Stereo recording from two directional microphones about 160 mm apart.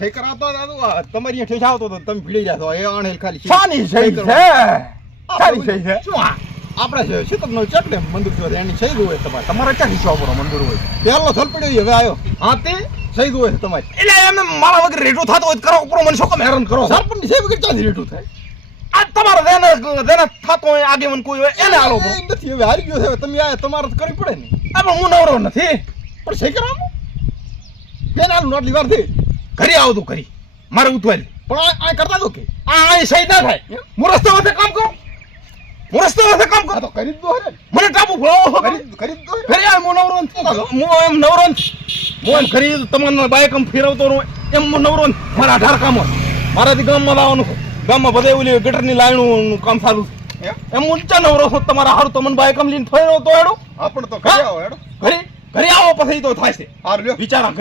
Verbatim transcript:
સહી કરાવતો દાદુ તમારી ઠેસ આવતો તો તમે ભીડી જાતો એ આણેલ ખાલી શાની સહી છે સારી સહી છે શું આપણે છે તમને ચકડે મંદિર જો એની સહી હોય તમારે તમારે ક્યાં હિસ્સો આપો મંદિર હોય પેલો થલ પડ્યો હવે આવ્યો હા તે સહી હોય તમારે એટલે એમ મારા વગર રેટું થતો હોય કરો ઉપરો મને શું હેરાન કરો સરપંચ સહી વગર ચાલી રેટું થાય આ તમારે દેને દેને થતો હોય આગેવન કોઈ હોય એને આલો નથી હવે હારી ગયો છે તમે આ તમારે કરવી પડે ને આ પણ હું નવરો નથી પણ સહી કરાવો બેન આલું આટલી વાર થઈ ઘરે આવતું કરી મારે ઉતવાલી પણ આ કરતા તો કે આ આ સહી ના થાય હું રસ્તે વખતે કામ કરું હું રસ્તે વખતે કામ કરું તો કરી દો હે મને ટાપુ ફળાવો કરી કરી દો ઘરે આ હું નવરો હું એમ નવરો હું ઘરે તમારા બાઈક આમ ફેરવતો રહું એમ હું નવરો મારા અઢાર કામ મારાથી ગામમાં લાવવાનું છે ગામમાં બધે ઓલી ગટરની લાઈનનું કામ ચાલુ છે એમ ઊંચા નવરો છો તમારા હારું તમને બાઈક આમ લઈને ફેરવતો એડો આપણે તો ઘરે આવો એડો ઘરે ઘરે આવો પછી તો થાય છે વિચારા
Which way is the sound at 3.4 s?
15° left (ahead or behind).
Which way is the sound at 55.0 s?
30° left (ahead or behind).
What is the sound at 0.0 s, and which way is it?
Speech, 75° left (ahead or behind).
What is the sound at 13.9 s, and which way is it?
A man's voice, 20° left (ahead or behind).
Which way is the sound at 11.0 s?
45° left (ahead or behind).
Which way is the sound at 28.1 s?
35° left (ahead or behind).